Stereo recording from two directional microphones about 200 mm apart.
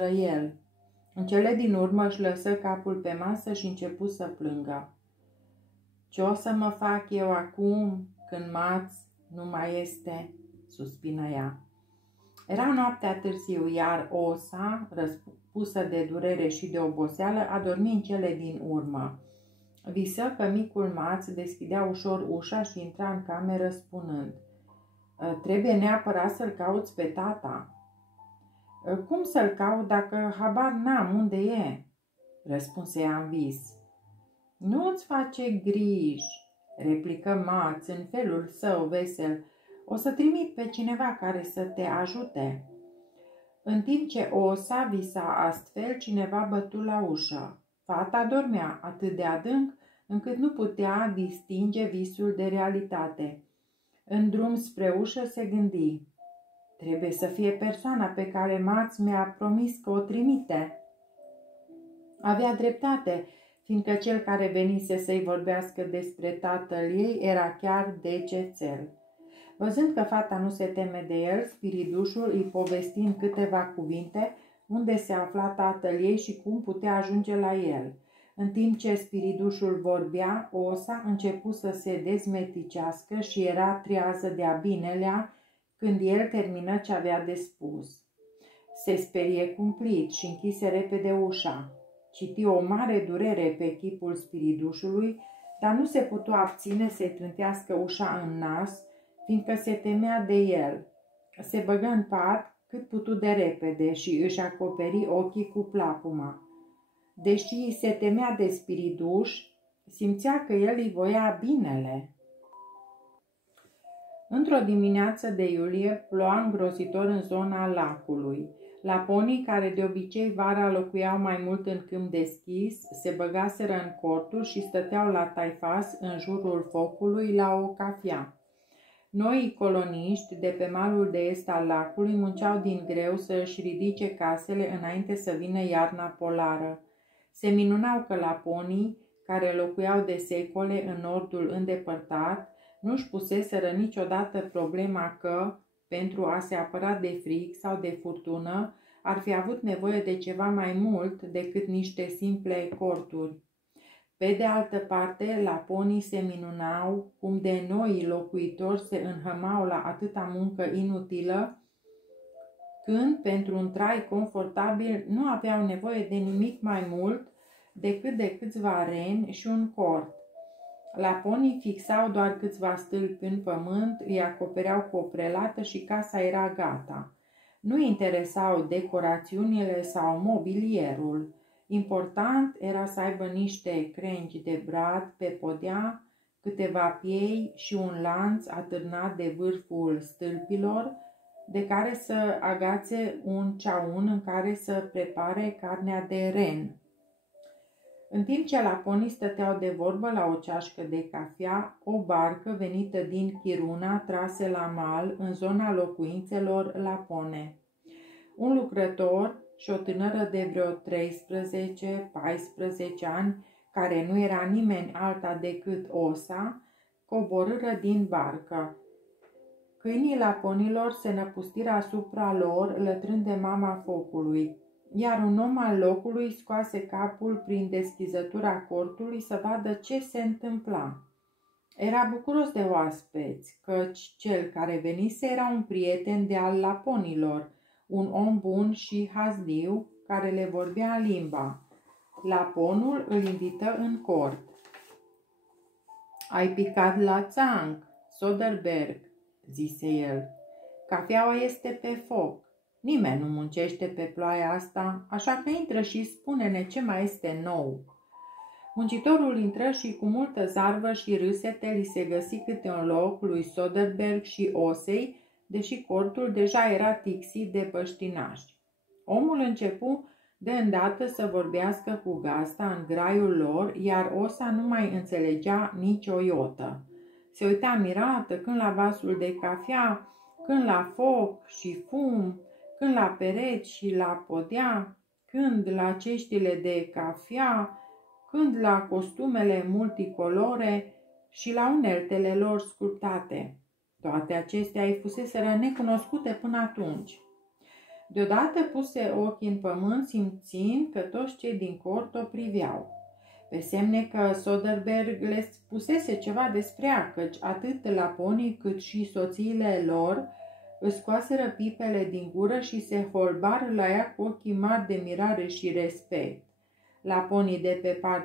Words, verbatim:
El. În cele din urmă își lăsă capul pe masă și începu să plângă. Ce o să mă fac eu acum, când Maț nu mai este? Suspină ea. Era noaptea târziu, iar Osa, răspusă de durere și de oboseală, a dormit în cele din urmă. Visă că micul Maț deschidea ușor ușa și intra în cameră spunând: trebuie neapărat să-l cauți pe tata. Cum să-l caut dacă habar n-am unde e? Răspunse ea în vis. Nu-ți face griji, replică Maț în felul său vesel. O să trimit pe cineva care să te ajute. În timp ce Osa visa astfel, cineva bătu la ușă. Fata dormea atât de adânc încât nu putea distinge visul de realitate. În drum spre ușă se gândi: trebuie să fie persoana pe care Maț mi-a promis că o trimite. Avea dreptate, fiindcă cel care venise să-i vorbească despre tatăl ei era chiar Degețel. Văzând că fata nu se teme de el, spiridușul îi povesti în câteva cuvinte unde se afla tatăl ei și cum putea ajunge la el. În timp ce spiridușul vorbea, Osa începu să se dezmeticească și era trează de-a binelea când el termină ce avea de spus. Se sperie cumplit și închise repede ușa. Citi o mare durere pe chipul spiridușului, dar nu se putea abține să-i trântească ușa în nas, fiindcă se temea de el. Se băgă în pat cât putu de repede și își acoperi ochii cu plapuma. Deși se temea de spiriduș, simțea că el îi voia binele. Într-o dimineață de iulie ploua îngrozitor în zona lacului. Laponii, care de obicei vara locuiau mai mult în câmp deschis, se băgaseră în corturi și stăteau la taifas în jurul focului la o cafea. Noii coloniști de pe malul de est al lacului munceau din greu să își ridice casele înainte să vină iarna polară. Se minunau că laponii, care locuiau de secole în nordul îndepărtat, nu-și puseseră niciodată problema că, pentru a se apăra de frig sau de furtună, ar fi avut nevoie de ceva mai mult decât niște simple corturi. Pe de altă parte, laponii se minunau cum de noi locuitori se înhămau la atâta muncă inutilă, când, pentru un trai confortabil, nu aveau nevoie de nimic mai mult decât de câțiva reni și un cort. Laponii fixau doar câțiva stâlpi în pământ, îi acopereau cu o prelată și casa era gata. Nu interesau decorațiunile sau mobilierul. Important era să aibă niște crengi de brad pe podea, câteva piei și un lanț atârnat de vârful stâlpilor, de care să agațe un ceaun în care să prepare carnea de ren. În timp ce laponii stăteau de vorbă la o ceașcă de cafea, o barcă venită din Chiruna trase la mal în zona locuințelor lapone. Un lucrător și o tânără de vreo treisprezece paisprezece ani, care nu era nimeni alta decât Osa, coborâră din barcă. Câinii laponilor se năpustiră asupra lor, lătrând de mama focului, iar un om al locului scoase capul prin deschizătura cortului să vadă ce se întâmpla. Era bucuros de oaspeți, căci cel care venise era un prieten de al laponilor, un om bun și hazliu, care le vorbea limba. Laponul îl invită în cort. "Ai picat la țanc, Soderberg," zise el. "Cafeaua este pe foc. Nimeni nu muncește pe ploaia asta, așa că intră și spune-ne ce mai este nou." Muncitorul intră și cu multă zarvă și râsete li se găsi câte un loc lui Soderberg și Osei, deși cortul deja era tixit de păștinași. Omul începu de îndată să vorbească cu gazda în graiul lor, iar Osa nu mai înțelegea nicio iotă. Se uita mirată când la vasul de cafea, când la foc și fum, când la pereți și la podea, când la ceștile de cafea, când la costumele multicolore și la uneltele lor sculptate. Toate acestea îi fuseseră necunoscute până atunci. Deodată puse ochii în pământ, simțind că toți cei din cort o priveau. Pe semne că Soderberg le spusese ceva despre ea, căci atât laponii cât și soțiile lor își scoaseră pipele din gură și se holbară la ea cu ochii mari de mirare și respect. Laponii de pe partea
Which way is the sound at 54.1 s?
25° right (ahead or behind).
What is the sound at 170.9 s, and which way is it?
Speech, 25° right (ahead or behind).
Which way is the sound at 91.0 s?
25° right (ahead or behind).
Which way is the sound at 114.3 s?
25° right (ahead or behind).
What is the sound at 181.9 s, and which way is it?
Speech, 25° right (ahead or behind).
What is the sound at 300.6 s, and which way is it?
Speech, 25° right (ahead or behind).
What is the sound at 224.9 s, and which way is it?
Speech, 25° right (ahead or behind).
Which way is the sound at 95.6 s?
35° right (ahead or behind).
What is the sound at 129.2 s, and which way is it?
Speech, 25° right (ahead or behind).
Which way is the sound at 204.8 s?
30° right (ahead or behind).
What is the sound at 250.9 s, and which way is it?
Speech, 25° right (ahead or behind).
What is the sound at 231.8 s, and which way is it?
A woman's voice, 25° right (ahead or behind).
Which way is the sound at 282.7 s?
25° right (ahead or behind).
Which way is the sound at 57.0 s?
25° right (ahead or behind).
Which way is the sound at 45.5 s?
25° right (ahead or behind).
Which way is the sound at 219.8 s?
25° right (ahead or behind).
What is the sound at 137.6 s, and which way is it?
Speech, 25° right (ahead or behind).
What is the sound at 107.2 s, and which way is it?
Speech, 25° right (ahead or behind).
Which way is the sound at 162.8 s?
25° right (ahead or behind).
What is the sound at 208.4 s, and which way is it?
Speech, 25° right (ahead or behind).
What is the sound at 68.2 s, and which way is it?
Speech, 25° right (ahead or behind).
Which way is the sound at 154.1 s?
25° right (ahead or behind).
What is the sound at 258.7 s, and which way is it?
Speech, 30° right (ahead or behind).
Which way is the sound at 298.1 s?
25° right (ahead or behind).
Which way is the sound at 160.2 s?
25° right (ahead or behind).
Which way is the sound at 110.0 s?
25° right (ahead or behind).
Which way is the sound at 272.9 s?
30° right (ahead or behind).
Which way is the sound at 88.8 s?
25° right (ahead or behind).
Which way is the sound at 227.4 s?
25° right (ahead or behind).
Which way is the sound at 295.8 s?
30° right (ahead or behind).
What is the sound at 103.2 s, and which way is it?
Speech, 25° right (ahead or behind).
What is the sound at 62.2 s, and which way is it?
Speech, 25° right (ahead or behind).